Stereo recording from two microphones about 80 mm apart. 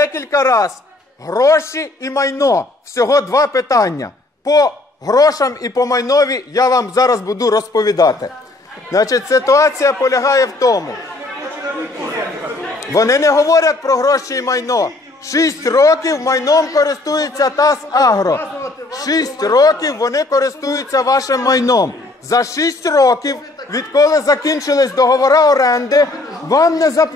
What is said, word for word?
декілька разів. Гроші і майно. Всього два питання. По грошам і по майнові я вам зараз буду розповідати. Значить, ситуація полягає в тому. Вони не говорять про гроші і майно. Шість років майном користується ТАСС-Агро. Шість років вони користуються вашим майном. За шість років, відколи закінчились договори оренди, вам не заплатили.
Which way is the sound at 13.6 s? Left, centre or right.
Left.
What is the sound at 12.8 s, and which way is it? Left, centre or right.
A man's voice, left.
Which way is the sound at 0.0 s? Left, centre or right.
Left.